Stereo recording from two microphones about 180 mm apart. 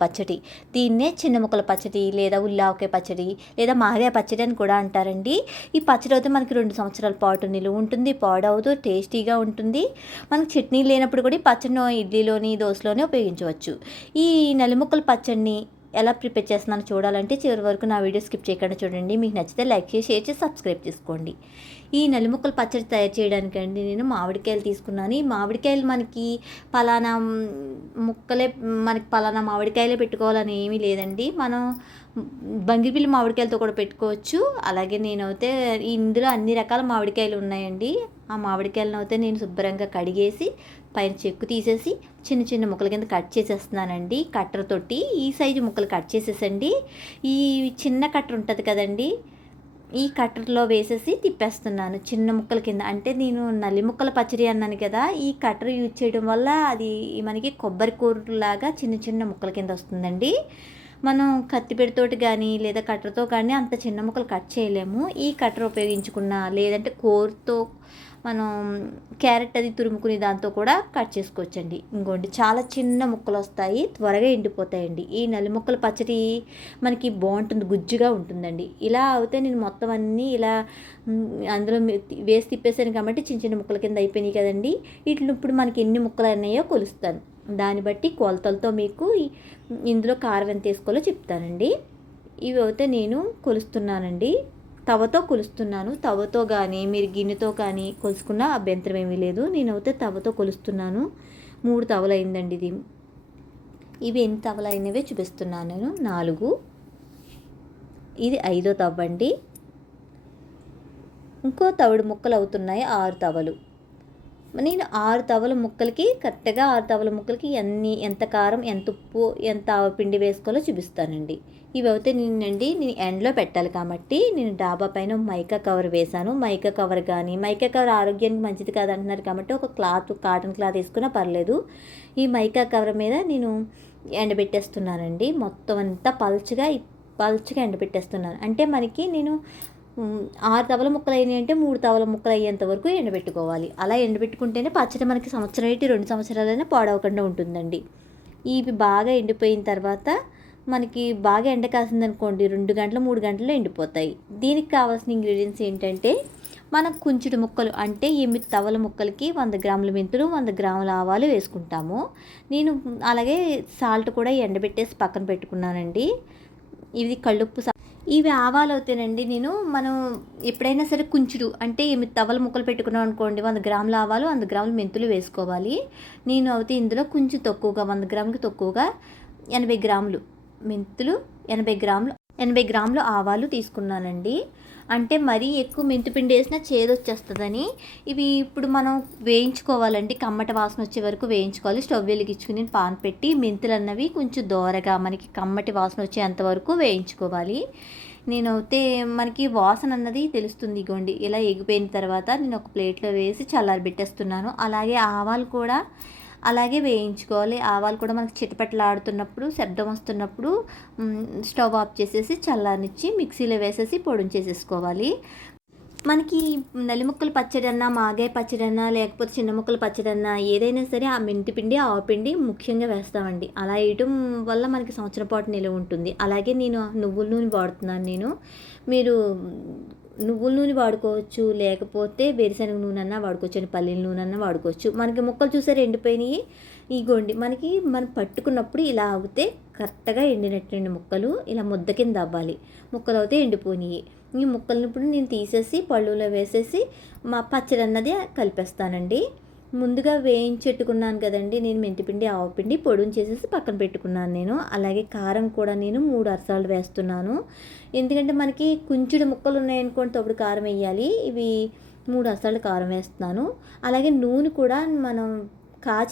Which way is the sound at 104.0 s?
Centre (ahead or behind).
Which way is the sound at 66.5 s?
5° right (ahead or behind).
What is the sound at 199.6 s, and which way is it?
A woman's voice, 10° left (ahead or behind).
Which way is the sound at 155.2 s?
Centre (ahead or behind).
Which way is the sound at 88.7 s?
10° right (ahead or behind).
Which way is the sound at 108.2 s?
5° right (ahead or behind).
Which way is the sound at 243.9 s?
10° left (ahead or behind).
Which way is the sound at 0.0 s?
Centre (ahead or behind).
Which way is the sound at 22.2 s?
Centre (ahead or behind).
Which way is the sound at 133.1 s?
10° right (ahead or behind).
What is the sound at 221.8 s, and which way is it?
Speech, 5° left (ahead or behind).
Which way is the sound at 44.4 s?
5° right (ahead or behind).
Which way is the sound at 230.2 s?
10° left (ahead or behind).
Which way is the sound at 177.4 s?
10° left (ahead or behind).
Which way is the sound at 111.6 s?
5° right (ahead or behind).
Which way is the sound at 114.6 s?
Centre (ahead or behind).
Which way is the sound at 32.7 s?
5° right (ahead or behind).